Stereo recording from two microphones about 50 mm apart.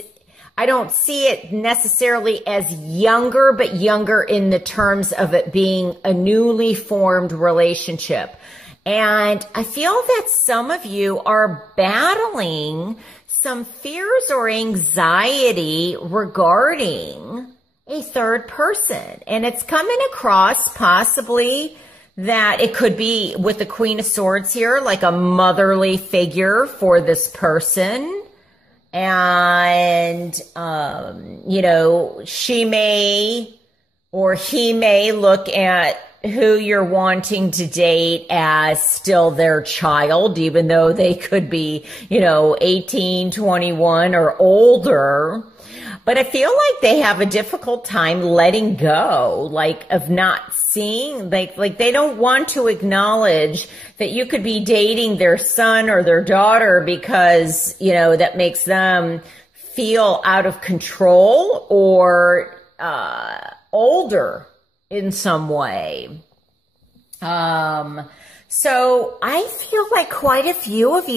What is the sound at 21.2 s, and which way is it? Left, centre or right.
Speech, left.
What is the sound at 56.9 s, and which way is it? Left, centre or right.
Speech, centre.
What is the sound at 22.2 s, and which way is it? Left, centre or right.
A woman's voice, left.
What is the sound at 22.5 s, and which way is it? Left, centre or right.
A woman's voice, centre.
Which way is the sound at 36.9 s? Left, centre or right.
Right.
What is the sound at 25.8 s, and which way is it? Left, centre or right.
Speech, centre.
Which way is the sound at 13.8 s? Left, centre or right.
Centre.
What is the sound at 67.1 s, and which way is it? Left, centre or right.
Speech, centre.